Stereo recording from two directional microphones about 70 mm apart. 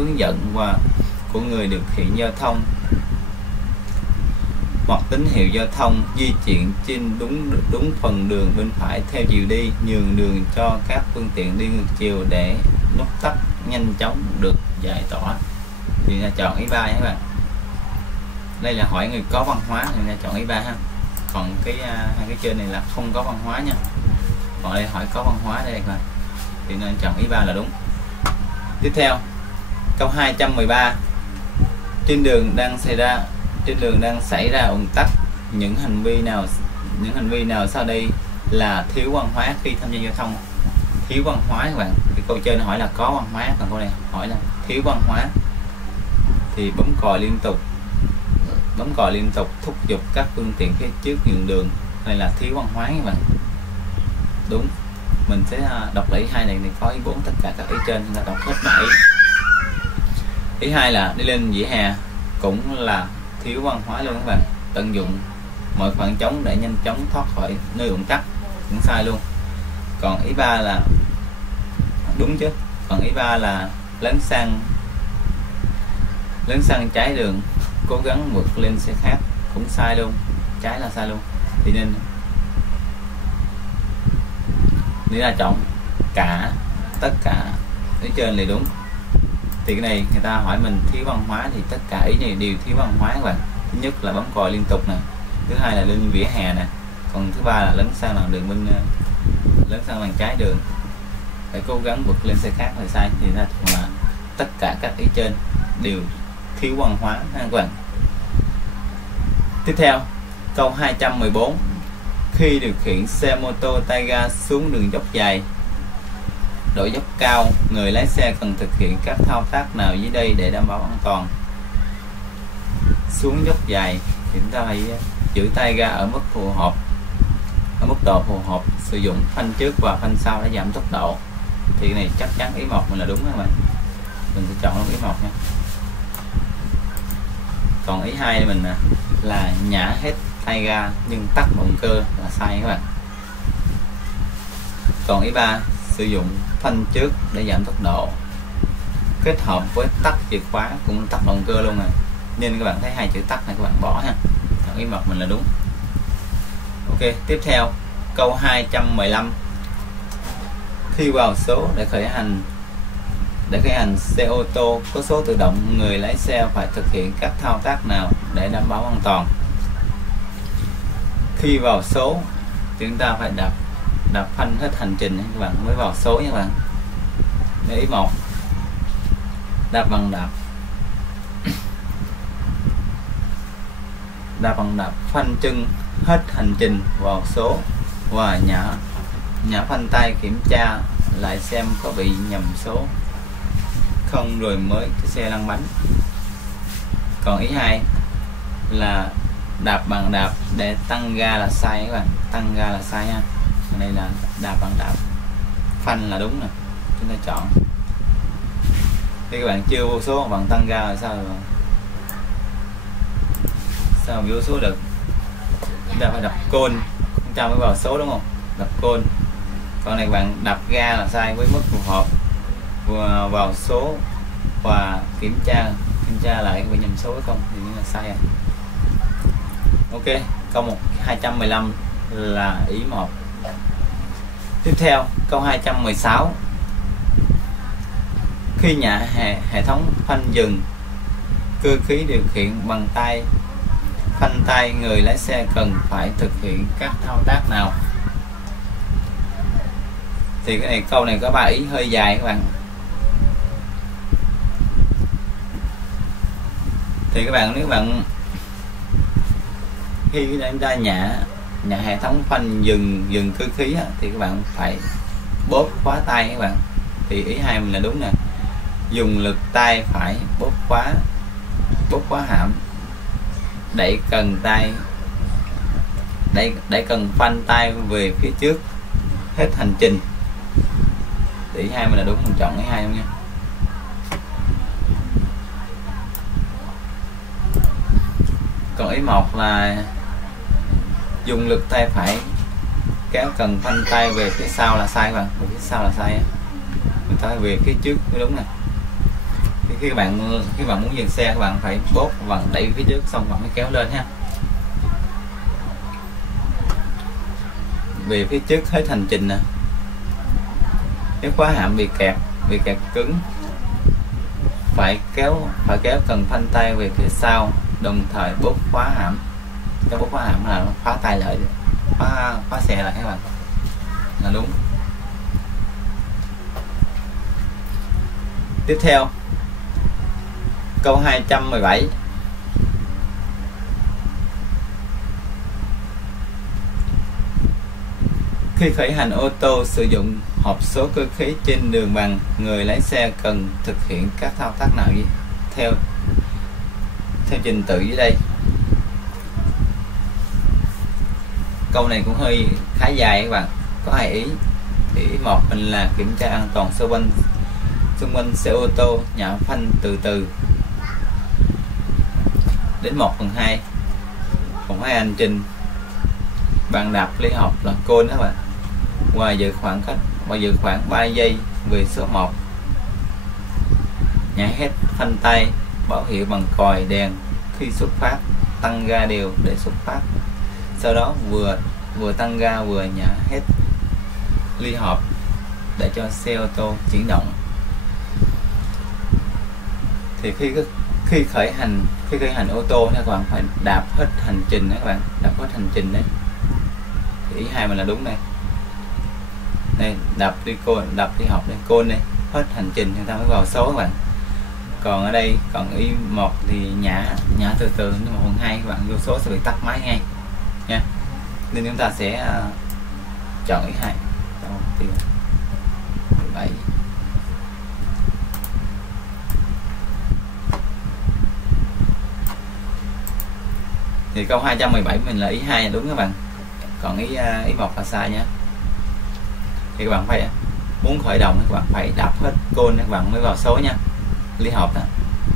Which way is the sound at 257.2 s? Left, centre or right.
Centre.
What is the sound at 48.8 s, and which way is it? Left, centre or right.
Speech, centre.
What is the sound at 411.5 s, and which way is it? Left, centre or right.
Speech, centre.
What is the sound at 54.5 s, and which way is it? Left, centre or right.
Speech, centre.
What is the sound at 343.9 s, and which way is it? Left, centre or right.
Speech, centre.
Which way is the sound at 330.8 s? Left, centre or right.
Centre.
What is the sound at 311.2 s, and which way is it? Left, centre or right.
Speech, centre.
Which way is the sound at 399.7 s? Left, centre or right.
Centre.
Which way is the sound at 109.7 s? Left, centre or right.
Centre.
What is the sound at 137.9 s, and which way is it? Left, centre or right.
Speech, centre.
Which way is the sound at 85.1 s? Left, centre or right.
Centre.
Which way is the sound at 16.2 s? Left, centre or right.
Centre.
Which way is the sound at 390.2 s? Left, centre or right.
Centre.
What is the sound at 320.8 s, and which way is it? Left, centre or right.
A man's voice, centre.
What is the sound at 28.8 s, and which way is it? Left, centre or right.
Speech, centre.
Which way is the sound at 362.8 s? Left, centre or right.
Centre.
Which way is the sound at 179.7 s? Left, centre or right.
Centre.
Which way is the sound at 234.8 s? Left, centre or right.
Centre.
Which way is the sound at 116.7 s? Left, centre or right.
Centre.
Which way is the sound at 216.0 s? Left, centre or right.
Centre.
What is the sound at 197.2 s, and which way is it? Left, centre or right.
Speech, centre.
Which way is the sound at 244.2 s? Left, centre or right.
Centre.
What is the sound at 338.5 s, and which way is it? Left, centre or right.
Speech, centre.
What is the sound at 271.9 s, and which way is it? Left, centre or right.
A man's voice, centre.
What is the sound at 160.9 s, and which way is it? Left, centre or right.
Speech, centre.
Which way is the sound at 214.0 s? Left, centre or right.
Centre.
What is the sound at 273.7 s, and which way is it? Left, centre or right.
A man's voice, centre.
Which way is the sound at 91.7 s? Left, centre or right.
Centre.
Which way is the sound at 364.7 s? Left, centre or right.
Centre.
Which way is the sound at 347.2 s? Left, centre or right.
Centre.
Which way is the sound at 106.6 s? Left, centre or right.
Centre.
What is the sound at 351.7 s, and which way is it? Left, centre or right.
A man's voice, centre.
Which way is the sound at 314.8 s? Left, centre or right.
Centre.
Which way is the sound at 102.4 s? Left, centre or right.
Centre.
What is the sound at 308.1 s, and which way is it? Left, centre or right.
Speech, centre.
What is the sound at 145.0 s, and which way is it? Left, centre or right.
Speech, centre.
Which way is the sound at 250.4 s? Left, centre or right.
Centre.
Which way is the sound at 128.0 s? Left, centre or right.
Centre.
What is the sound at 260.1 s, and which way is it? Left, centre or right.
A man's voice, centre.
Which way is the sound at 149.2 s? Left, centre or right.
Centre.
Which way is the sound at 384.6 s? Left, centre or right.
Centre.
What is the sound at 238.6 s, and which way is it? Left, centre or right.
Speech, centre.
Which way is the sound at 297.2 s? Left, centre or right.
Centre.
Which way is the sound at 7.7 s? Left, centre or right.
Centre.